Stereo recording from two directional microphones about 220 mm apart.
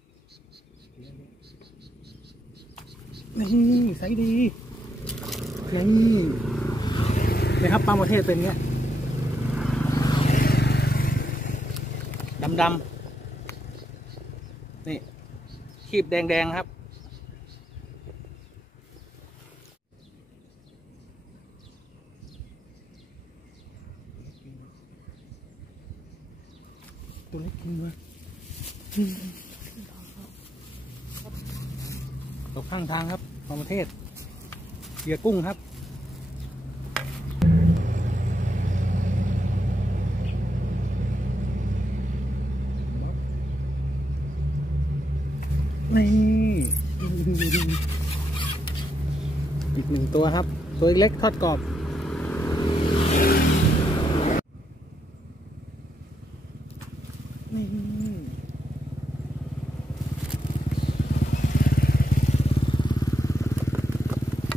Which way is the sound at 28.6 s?
35° left (ahead or behind).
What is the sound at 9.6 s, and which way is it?
Vehicle, centre (ahead or behind).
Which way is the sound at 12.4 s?
Centre (ahead or behind).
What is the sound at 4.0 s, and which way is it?
Speech, 40° left (ahead or behind).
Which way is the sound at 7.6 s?
5° left (ahead or behind).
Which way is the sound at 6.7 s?
20° left (ahead or behind).